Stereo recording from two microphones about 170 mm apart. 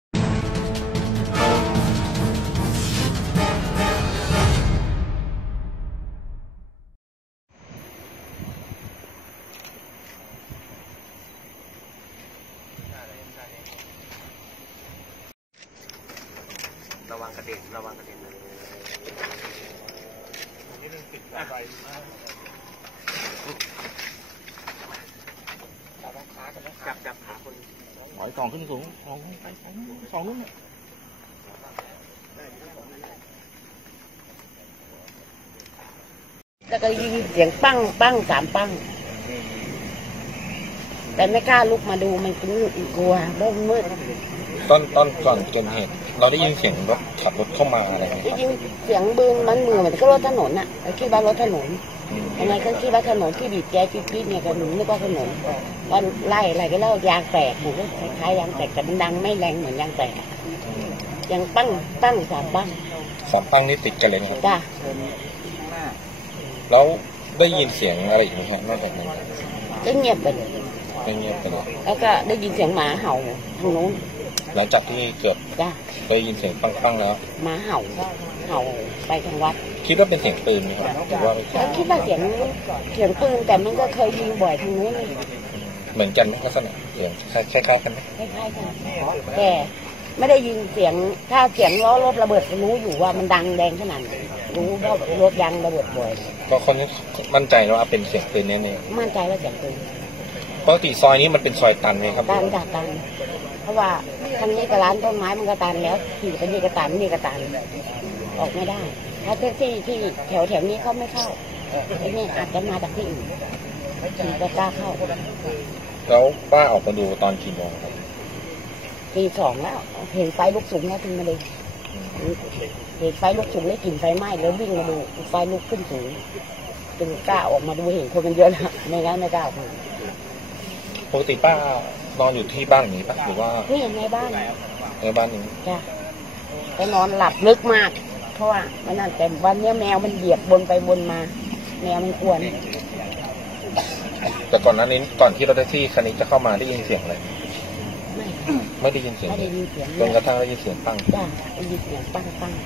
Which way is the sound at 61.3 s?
Centre (ahead or behind).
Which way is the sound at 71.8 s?
Centre (ahead or behind).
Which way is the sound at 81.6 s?
Centre (ahead or behind).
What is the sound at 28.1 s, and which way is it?
Speech, 35° right (ahead or behind).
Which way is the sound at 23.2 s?
Centre (ahead or behind).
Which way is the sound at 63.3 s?
35° left (ahead or behind).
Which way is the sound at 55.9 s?
Centre (ahead or behind).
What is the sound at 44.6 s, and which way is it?
Speech, 35° left (ahead or behind).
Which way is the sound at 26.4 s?
Centre (ahead or behind).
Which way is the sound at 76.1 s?
30° left (ahead or behind).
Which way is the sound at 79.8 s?
30° left (ahead or behind).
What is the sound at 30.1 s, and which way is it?
Speech, 35° right (ahead or behind).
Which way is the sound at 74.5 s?
30° left (ahead or behind).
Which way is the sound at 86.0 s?
30° left (ahead or behind).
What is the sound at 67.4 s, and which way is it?
A man's voice, 30° left (ahead or behind).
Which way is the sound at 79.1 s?
Centre (ahead or behind).